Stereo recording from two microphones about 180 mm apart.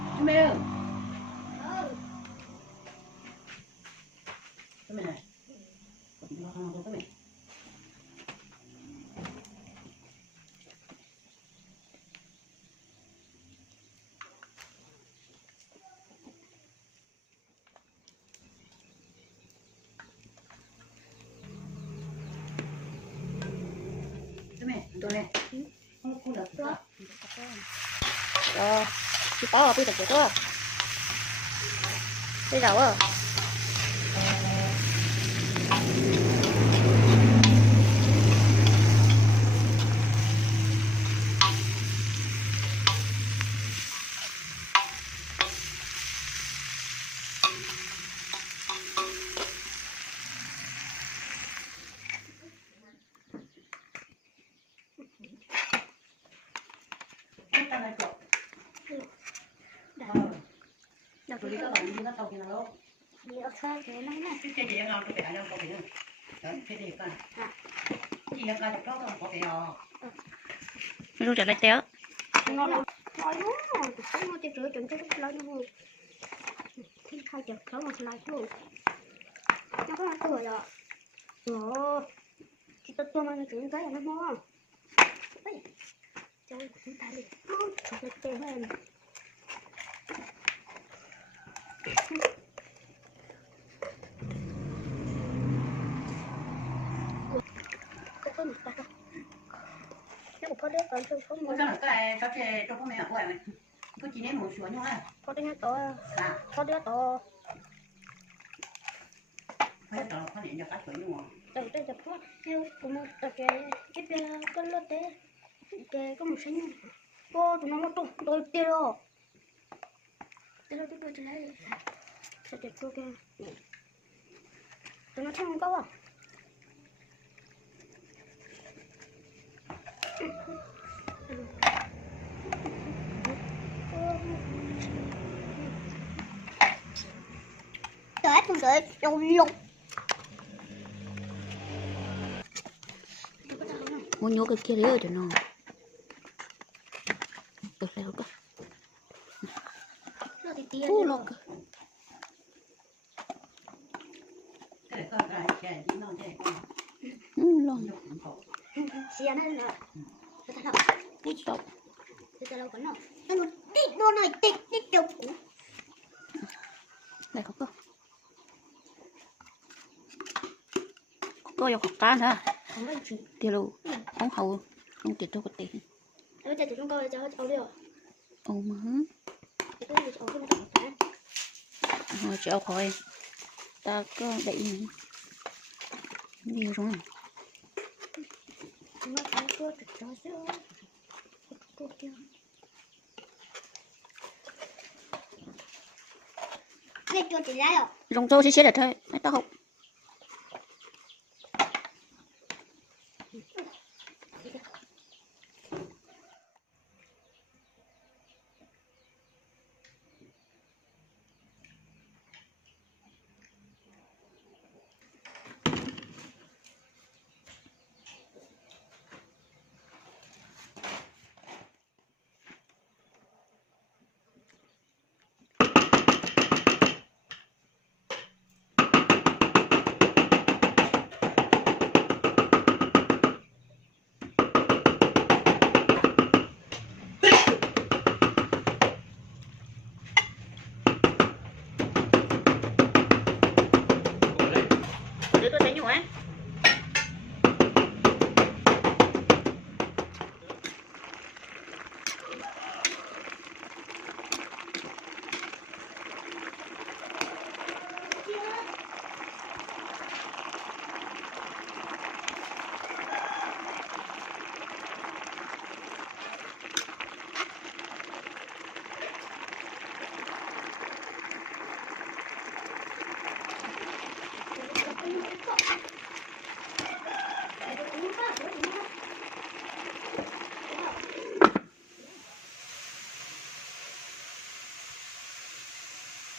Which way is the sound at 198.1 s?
20° left (ahead or behind).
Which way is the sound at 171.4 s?
10° left (ahead or behind).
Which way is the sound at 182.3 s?
5° left (ahead or behind).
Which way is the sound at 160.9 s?
Centre (ahead or behind).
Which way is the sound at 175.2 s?
25° left (ahead or behind).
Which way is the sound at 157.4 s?
Centre (ahead or behind).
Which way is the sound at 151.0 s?
20° left (ahead or behind).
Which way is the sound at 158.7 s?
55° right (ahead or behind).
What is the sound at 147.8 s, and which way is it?
Speech, 25° left (ahead or behind).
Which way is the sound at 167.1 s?
15° left (ahead or behind).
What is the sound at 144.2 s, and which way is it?
Speech, 25° left (ahead or behind).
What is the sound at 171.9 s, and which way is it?
Speech, 10° left (ahead or behind).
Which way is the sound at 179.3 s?
25° right (ahead or behind).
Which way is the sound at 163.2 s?
50° left (ahead or behind).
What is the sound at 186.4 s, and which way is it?
Speech, 15° left (ahead or behind).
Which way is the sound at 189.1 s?
5° left (ahead or behind).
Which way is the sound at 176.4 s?
40° right (ahead or behind).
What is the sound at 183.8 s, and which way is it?
Speech, 20° left (ahead or behind).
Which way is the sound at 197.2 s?
45° left (ahead or behind).